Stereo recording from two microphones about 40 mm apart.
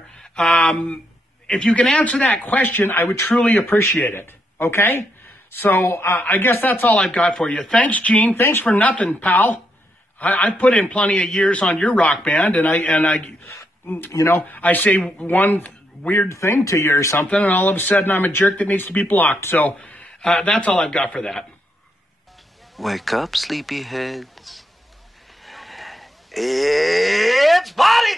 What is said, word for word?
Um, if you can answer that question, I would truly appreciate it. Okay? So uh, I guess that's all I've got for you. Thanks, Gene. Thanks for nothing, pal. I, I put in plenty of years on your rock band, and I, and I, you know, I say one weird thing to you or something, and all of a sudden I'm a jerk that needs to be blocked. So uh, that's all I've got for that. Wake up, sleepyheads. It's party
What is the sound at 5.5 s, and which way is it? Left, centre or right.
Speech, left.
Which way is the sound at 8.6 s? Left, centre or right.
Left.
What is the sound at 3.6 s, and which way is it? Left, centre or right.
Speech, left.